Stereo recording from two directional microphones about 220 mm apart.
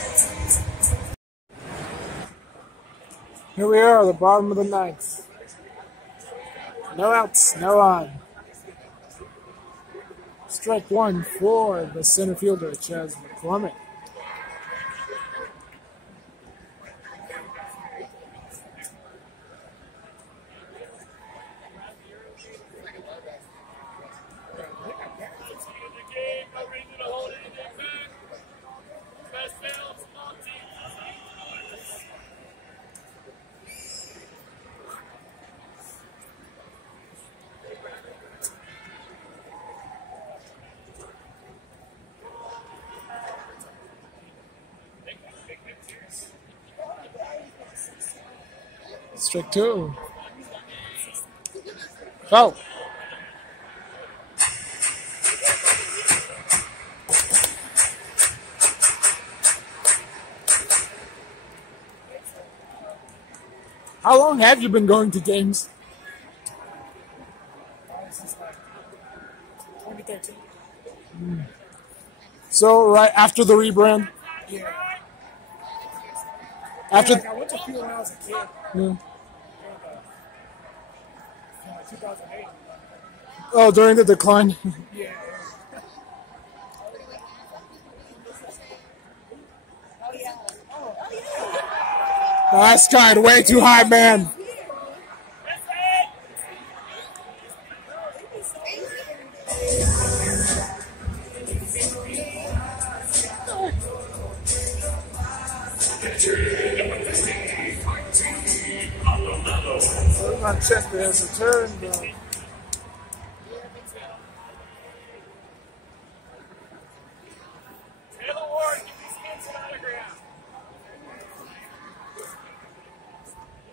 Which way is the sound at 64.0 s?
20° left (ahead or behind).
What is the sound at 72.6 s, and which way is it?
A man's voice, 25° left (ahead or behind).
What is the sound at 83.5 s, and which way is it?
Speech, 35° left (ahead or behind).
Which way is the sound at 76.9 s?
30° left (ahead or behind).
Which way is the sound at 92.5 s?
25° left (ahead or behind).